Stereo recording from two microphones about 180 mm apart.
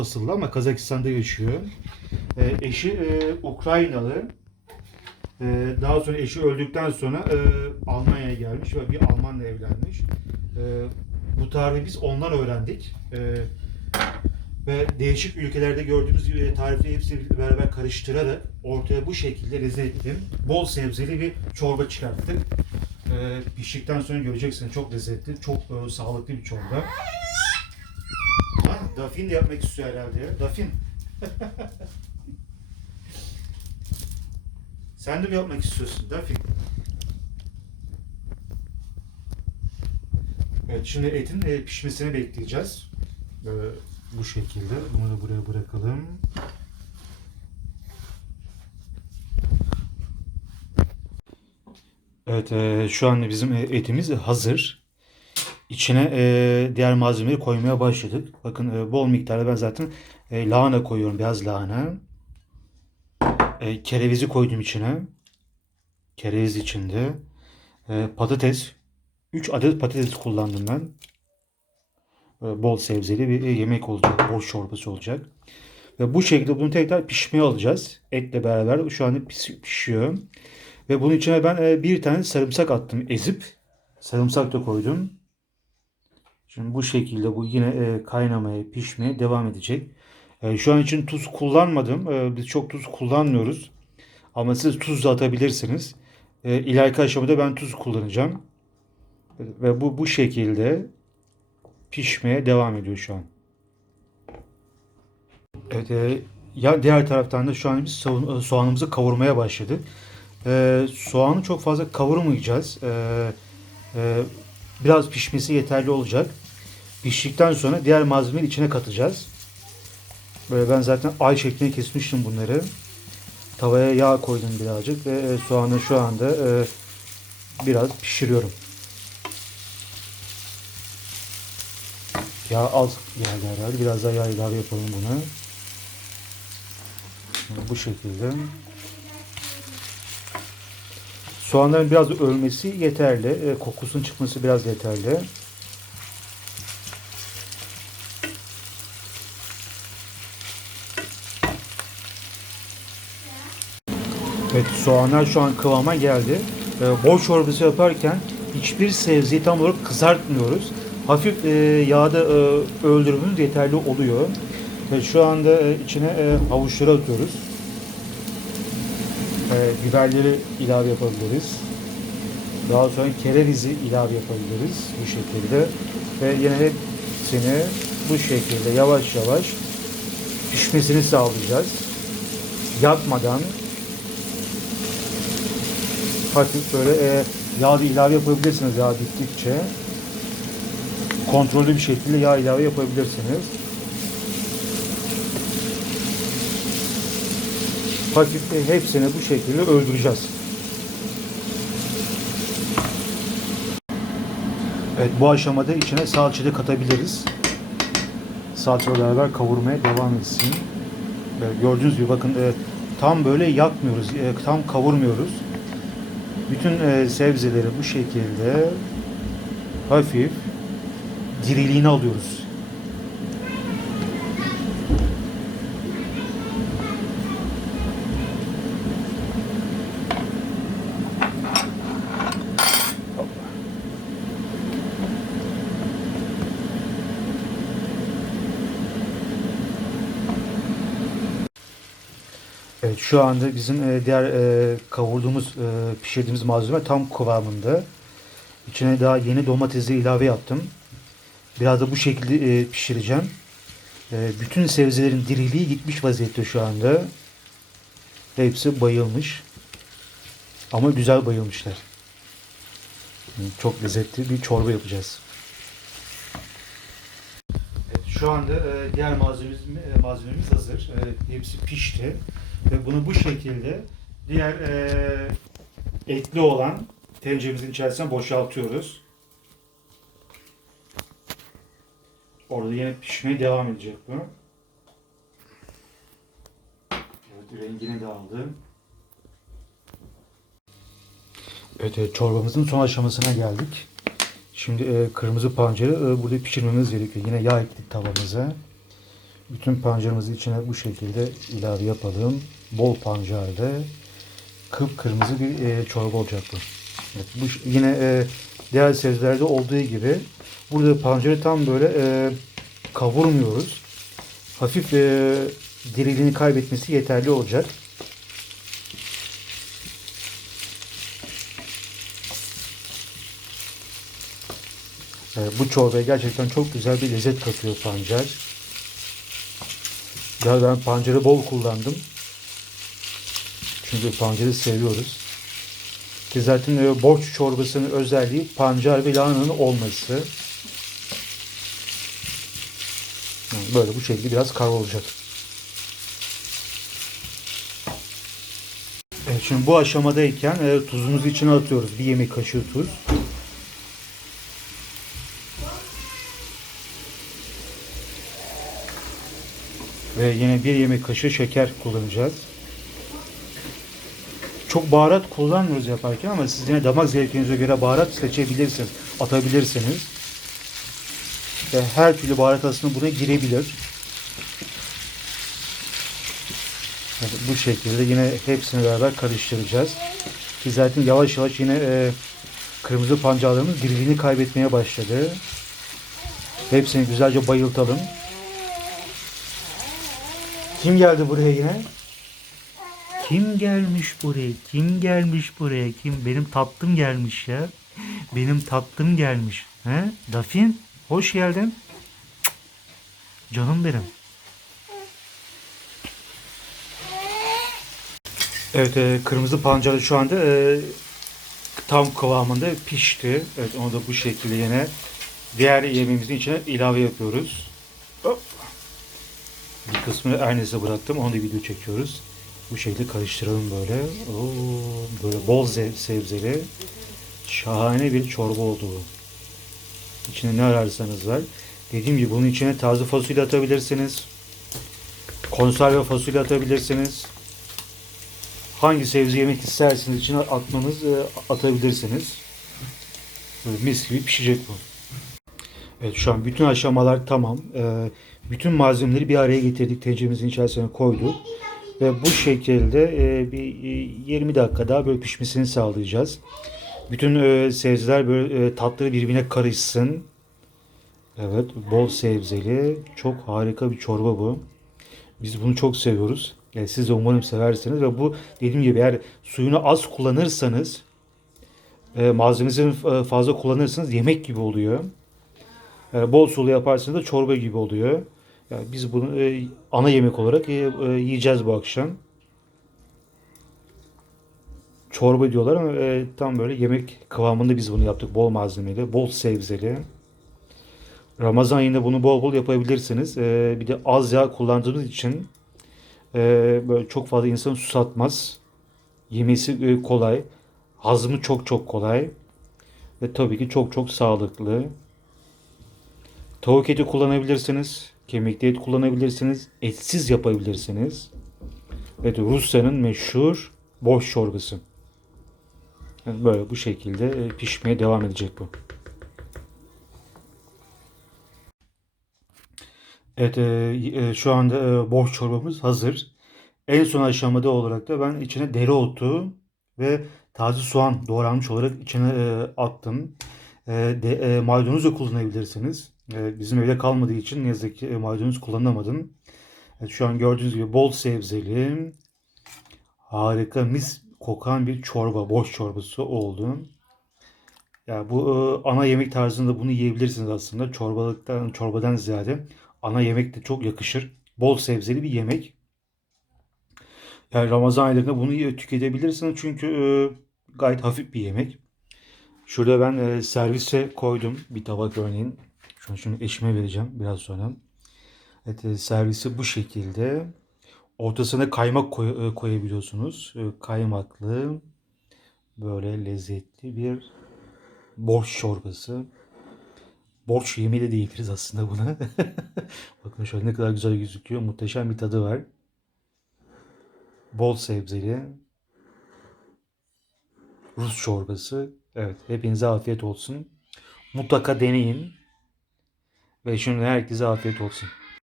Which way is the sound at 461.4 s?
5° left (ahead or behind).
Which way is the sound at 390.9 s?
20° left (ahead or behind).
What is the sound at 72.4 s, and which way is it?
Speech, 10° left (ahead or behind).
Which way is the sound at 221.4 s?
Centre (ahead or behind).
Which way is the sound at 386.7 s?
5° left (ahead or behind).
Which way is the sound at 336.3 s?
5° left (ahead or behind).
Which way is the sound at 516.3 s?
5° left (ahead or behind).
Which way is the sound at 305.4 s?
10° left (ahead or behind).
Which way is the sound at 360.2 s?
5° right (ahead or behind).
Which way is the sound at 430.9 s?
5° left (ahead or behind).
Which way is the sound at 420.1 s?
10° left (ahead or behind).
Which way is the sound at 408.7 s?
10° left (ahead or behind).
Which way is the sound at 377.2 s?
10° left (ahead or behind).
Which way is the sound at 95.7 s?
Centre (ahead or behind).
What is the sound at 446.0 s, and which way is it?
Speech, 5° left (ahead or behind).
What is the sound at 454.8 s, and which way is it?
Speech, 5° left (ahead or behind).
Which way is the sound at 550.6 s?
10° left (ahead or behind).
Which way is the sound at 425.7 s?
5° left (ahead or behind).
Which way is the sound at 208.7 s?
5° left (ahead or behind).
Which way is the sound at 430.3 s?
5° left (ahead or behind).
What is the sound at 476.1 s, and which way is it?
Speech, 10° left (ahead or behind).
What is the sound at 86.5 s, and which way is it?
Speech, 10° right (ahead or behind).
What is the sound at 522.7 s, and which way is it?
Speech, 10° left (ahead or behind).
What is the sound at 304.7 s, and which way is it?
Stir, 20° left (ahead or behind).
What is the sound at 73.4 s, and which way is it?
Speech, centre (ahead or behind).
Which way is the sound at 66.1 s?
Centre (ahead or behind).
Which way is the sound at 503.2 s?
5° left (ahead or behind).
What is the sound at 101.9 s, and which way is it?
A man's voice, 5° left (ahead or behind).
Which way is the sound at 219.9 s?
Centre (ahead or behind).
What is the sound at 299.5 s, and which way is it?
Speech, 20° left (ahead or behind).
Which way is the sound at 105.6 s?
5° left (ahead or behind).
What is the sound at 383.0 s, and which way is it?
Speech, 5° left (ahead or behind).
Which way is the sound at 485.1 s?
10° left (ahead or behind).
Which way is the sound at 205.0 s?
5° left (ahead or behind).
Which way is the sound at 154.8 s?
10° left (ahead or behind).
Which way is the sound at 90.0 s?
Centre (ahead or behind).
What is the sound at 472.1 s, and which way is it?
Speech, 5° left (ahead or behind).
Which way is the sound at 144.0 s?
10° left (ahead or behind).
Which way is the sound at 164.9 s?
30° left (ahead or behind).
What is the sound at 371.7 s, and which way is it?
Speech, 5° left (ahead or behind).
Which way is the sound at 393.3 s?
5° left (ahead or behind).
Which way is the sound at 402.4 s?
10° left (ahead or behind).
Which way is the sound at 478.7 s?
5° left (ahead or behind).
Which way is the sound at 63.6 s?
Centre (ahead or behind).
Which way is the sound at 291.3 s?
5° left (ahead or behind).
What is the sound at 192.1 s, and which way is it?
Speech, 15° left (ahead or behind).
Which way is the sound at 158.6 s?
5° left (ahead or behind).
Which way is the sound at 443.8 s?
10° left (ahead or behind).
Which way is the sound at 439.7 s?
25° left (ahead or behind).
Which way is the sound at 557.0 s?
10° left (ahead or behind).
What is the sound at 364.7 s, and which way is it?
Speech, centre (ahead or behind).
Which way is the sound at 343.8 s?
10° left (ahead or behind).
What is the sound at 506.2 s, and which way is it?
Speech, 5° left (ahead or behind).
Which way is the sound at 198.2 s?
15° left (ahead or behind).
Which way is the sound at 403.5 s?
5° left (ahead or behind).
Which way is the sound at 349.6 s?
Centre (ahead or behind).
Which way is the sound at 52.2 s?
15° left (ahead or behind).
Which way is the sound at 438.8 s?
5° left (ahead or behind).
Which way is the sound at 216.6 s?
Centre (ahead or behind).